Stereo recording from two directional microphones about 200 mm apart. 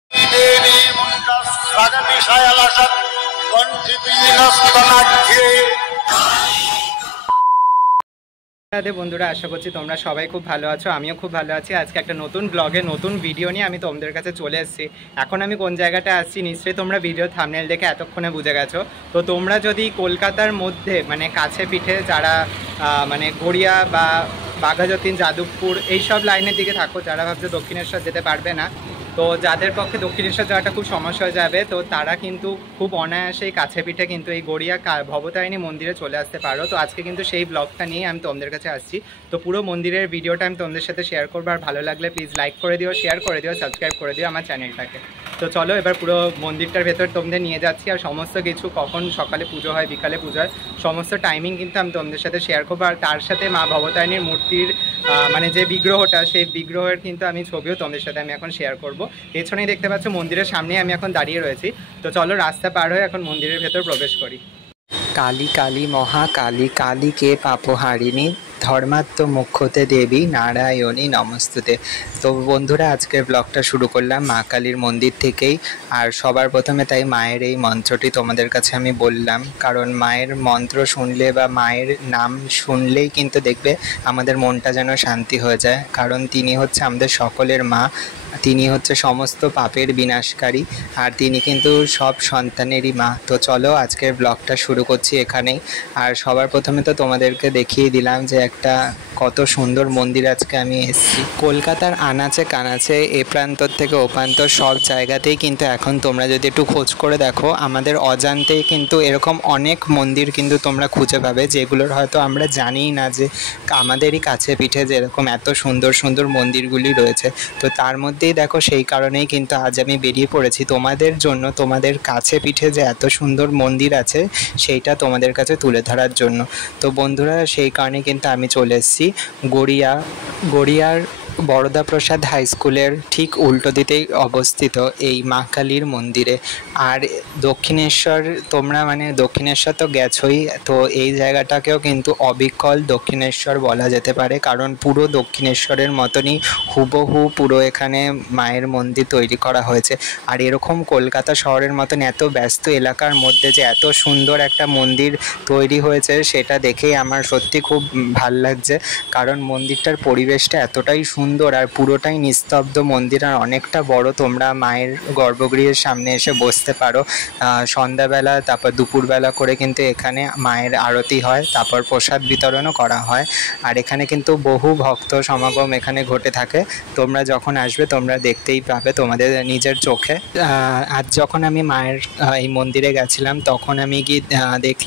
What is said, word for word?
देवी मुण्डस्खगनिशयलसत् कण्ठिपीनस्तनाढ्ये। রাধে বন্ধুরা, আশা করছি তোমরা সবাই খুব ভালো আছো, আমিও খুব ভালো আছি। আজকে একটা নতুন ব্লগে নতুন ভিডিও নিয়ে আমি তোমাদের কাছে চলে এসেছি। এখন আমি কোন জায়গাটা আসছি নিশ্চয়ই তোমরা ভিডিও থাম্বনেল দেখে এতক্ষণে বুঝে গেছো। তো তোমরা যদি কলকাতার মধ্যে মানে কাছে পিঠে যারা মানে গড়িয়া বা বাঘাযতীন, যাদবপুর এইসব লাইনের দিকে থাকো, যারা ভাবছো দক্ষিণেশ্বর যেতে পারবে না, তো যাদের পক্ষে দক্ষিণেশ্বর যাওয়াটা খুব সমস্যা হয়ে যাবে, তো তারা কিন্তু খুব অনায়াসেই কাছে পিঠে কিন্তু এই গড়িয়া ভবতারিণী মন্দিরে চলে আসতে পারো। তো আজকে কিন্তু সেই ব্লগটা নিয়ে আমি তোমাদের কাছে আসছি। তো পুরো মন্দিরের ভিডিওটা আমি তোমাদের সাথে শেয়ার করবো। আর ভালো লাগলে প্লিজ লাইক করে দিও, শেয়ার করে দিও, সাবস্ক্রাইব করে দিও আমার চ্যানেলটাকে। তো চলো এবার পুরো মন্দিরটার ভেতর তোমাদের নিয়ে যাচ্ছি। আর সমস্ত কিছু কখন সকালে পুজো হয়, বিকালে পুজো হয়, সমস্ত টাইমিং কিন্তু আমি তোমাদের সাথে শেয়ার করবো। আর তার সাথে মা ভবতারিণীর মূর্তির মানে যে বিগ্রহটা, সেই বিগ্রহের কিন্তু আমি ছবিও তোমাদের সাথে আমি এখন শেয়ার করবো। পেছনেই দেখতে পাচ্ছ মন্দিরের সামনে আমি এখন দাঁড়িয়ে রয়েছি। তো চলো রাস্তা পার হয়ে এখন মন্দিরের ভেতর প্রবেশ করি। কালী কালী মহাকালী কালীকে পাপহারিণী ধর্মাত্ম মুখ্যতে দেবী নারায়ণী নমস্তুতে। তো বন্ধুরা, আজকের ব্লগটা শুরু করলাম মা কালীর মন্দির থেকেই। আর সবার প্রথমে তাই মায়ের এই মন্ত্রটি তোমাদের কাছে আমি বললাম, কারণ মায়ের মন্ত্র শুনলে বা মায়ের নাম শুনলেই কিন্তু দেখবে আমাদের মনটা যেন শান্তি হয়ে যায়। কারণ তিনি হচ্ছে আমাদের সকলের মা, তিনি হচ্ছে সমস্ত পাপের বিনাশকারী, আর তিনি কিন্তু সব সন্তানেরই মা। তো চলো আজকের ব্লগটা শুরু করছি এখানেই। আর সবার প্রথমে তো তোমাদেরকে দেখিয়ে দিলাম যে একটা কত সুন্দর মন্দির আজকে আমি এসেছি। কলকাতার আনাচে কানাচে এ প্রান্তর থেকে ও প্রান্ত সব জায়গাতেই কিন্তু এখন তোমরা যদি একটু খোঁজ করে দেখো, আমাদের অজান্তেই কিন্তু এরকম অনেক মন্দির কিন্তু তোমরা খুঁজে পাবে, যেগুলোর হয়তো আমরা জানিই না যে আমাদেরই কাছে পিঠে যেরকম এত সুন্দর সুন্দর মন্দিরগুলি রয়েছে। তো তার মধ্যেই দেখো সেই কারণেই কিন্তু আজ আমি বেরিয়ে পড়েছি তোমাদের জন্য, তোমাদের কাছে পিঠে যে এত সুন্দর মন্দির আছে সেইটা তোমাদের কাছে তুলে ধরার জন্য। তো বন্ধুরা, সেই কারণে কিন্তু আমি চলে এসেছি গড়িয়া। গড়িয়ার বরদাপ্রসাদ হাই স্কুলের ঠিক উল্টো দিকেই অবস্থিত এই মা কালীর মন্দিরে। আর দক্ষিণেশ্বর তোমরা মানে দক্ষিণেশ্বর তো গেছোই, তো এই জায়গাটাকেও কিন্তু অবিকল দক্ষিণেশ্বর বলা যেতে পারে, কারণ পুরো দক্ষিণেশ্বরের মতনই হুবহু পুরো এখানে মায়ের মন্দির তৈরি করা হয়েছে। আর এরকম কলকাতা শহরের মতন এত ব্যস্ত এলাকার মধ্যে যে এত সুন্দর একটা মন্দির তৈরি হয়েছে, সেটা দেখেই আমার সত্যি খুব ভাল লাগছে। কারণ মন্দিরটার পরিবেশটা এতটাই সুন্দর আর পুরোটাই নিস্তব্ধ মন্দির, আর অনেকটা বড়। তোমরা মায়ের গর্ভগৃহের সামনে এসে বসতে পারো সন্ধ্যাবেলা, তারপর দুপুরবেলা করে কিন্তু এখানে মায়ের আরতি হয়, তারপর প্রসাদ বিতরণও করা হয়। আর এখানে কিন্তু বহু ভক্ত সমাগম এখানে ঘটে থাকে। তোমরা যখন আসবে তোমরা দেখতেই পাবে তোমাদের নিজের চোখে। আজ যখন আমি মায়ের এই মন্দিরে গেছিলাম তখন আমি গিয়ে দেখলাম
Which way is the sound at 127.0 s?
50° left (ahead or behind).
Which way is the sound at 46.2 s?
5° left (ahead or behind).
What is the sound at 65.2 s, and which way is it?
Speech, 45° left (ahead or behind).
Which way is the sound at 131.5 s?
55° left (ahead or behind).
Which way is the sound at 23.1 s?
5° left (ahead or behind).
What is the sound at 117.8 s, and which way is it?
Speech, 50° left (ahead or behind).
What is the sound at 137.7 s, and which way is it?
Speech, 50° left (ahead or behind).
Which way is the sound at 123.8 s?
50° left (ahead or behind).